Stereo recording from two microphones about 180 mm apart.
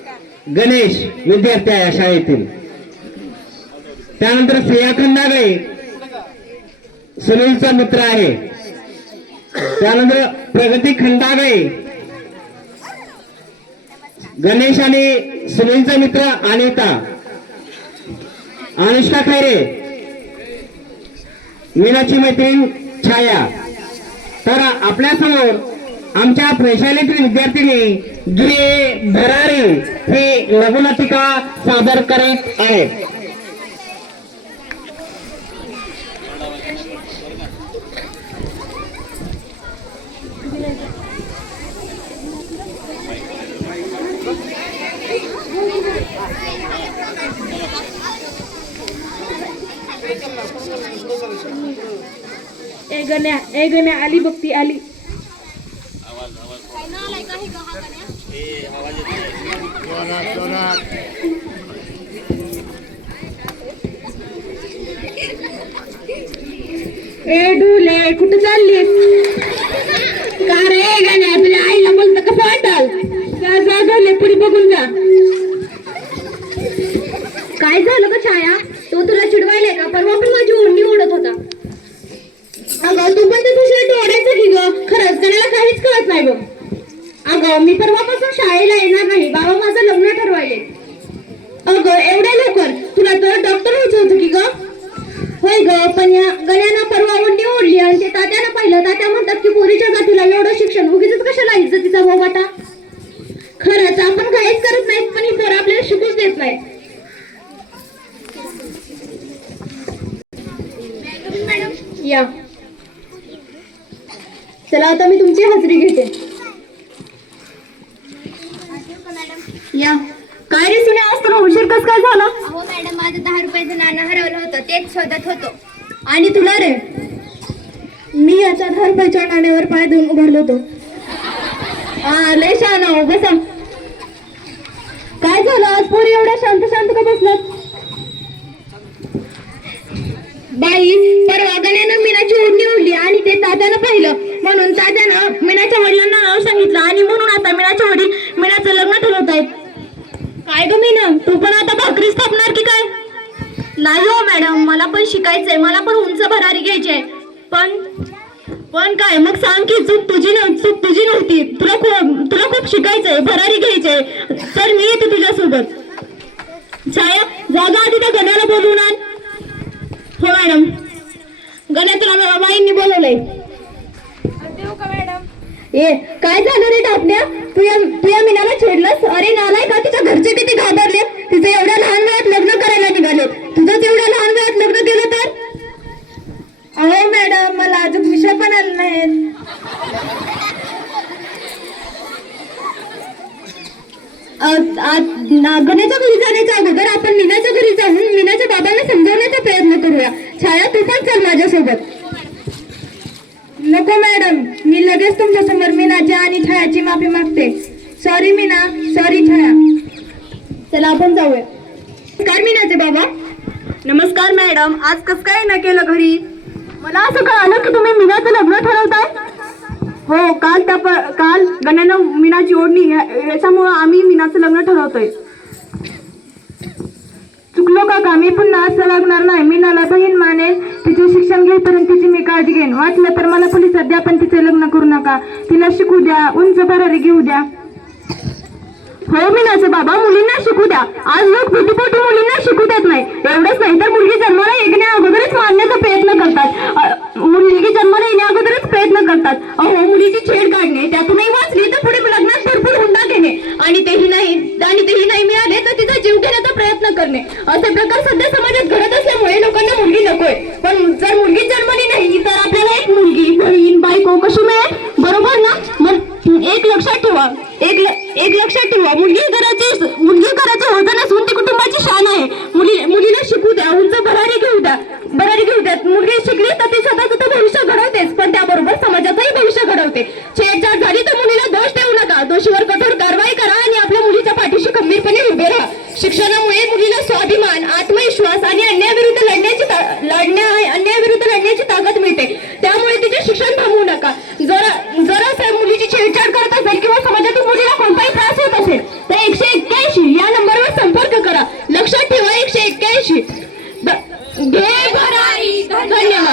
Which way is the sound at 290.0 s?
60° left (ahead or behind).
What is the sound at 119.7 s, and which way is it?
A woman's voice, 85° left.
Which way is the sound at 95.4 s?
60° left (ahead or behind).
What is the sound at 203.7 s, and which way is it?
A woman's voice, 55° right (ahead or behind).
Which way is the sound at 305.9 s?
55° left (ahead or behind).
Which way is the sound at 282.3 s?
75° left (ahead or behind).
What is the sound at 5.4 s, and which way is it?
Chatter, 60° left (ahead or behind).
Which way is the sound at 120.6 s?
45° left (ahead or behind).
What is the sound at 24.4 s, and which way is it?
A man's voice, 60° left (ahead or behind).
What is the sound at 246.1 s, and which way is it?
Speech, 20° left (ahead or behind).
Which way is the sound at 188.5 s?
55° right (ahead or behind).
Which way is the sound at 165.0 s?
25° right (ahead or behind).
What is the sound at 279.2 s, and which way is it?
Chuckle, 65° left (ahead or behind).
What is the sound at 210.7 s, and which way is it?
A woman's voice, 50° right (ahead or behind).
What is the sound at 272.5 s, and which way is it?
Laughter, 35° left (ahead or behind).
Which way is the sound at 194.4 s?
15° right (ahead or behind).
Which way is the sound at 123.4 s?
45° right (ahead or behind).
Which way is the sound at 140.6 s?
50° right (ahead or behind).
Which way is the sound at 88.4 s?
65° left (ahead or behind).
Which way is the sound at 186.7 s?
50° right (ahead or behind).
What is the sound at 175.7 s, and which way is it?
A woman's voice, 50° right (ahead or behind).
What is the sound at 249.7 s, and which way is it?
A woman's voice, 45° left (ahead or behind).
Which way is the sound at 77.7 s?
60° left (ahead or behind).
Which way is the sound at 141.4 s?
50° right (ahead or behind).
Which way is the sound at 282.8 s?
70° left (ahead or behind).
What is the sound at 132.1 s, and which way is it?
A woman's voice, 50° right (ahead or behind).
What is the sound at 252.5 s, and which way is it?
A woman's voice, 60° left (ahead or behind).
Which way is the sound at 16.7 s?
15° left (ahead or behind).